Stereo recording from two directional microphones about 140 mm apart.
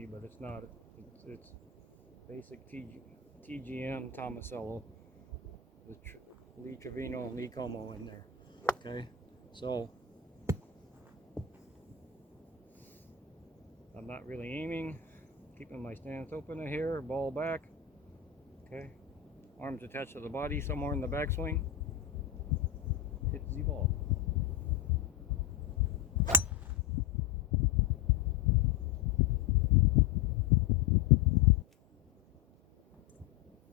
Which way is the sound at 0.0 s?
10° left (ahead or behind).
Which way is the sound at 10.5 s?
20° right (ahead or behind).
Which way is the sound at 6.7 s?
20° left (ahead or behind).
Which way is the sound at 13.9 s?
10° left (ahead or behind).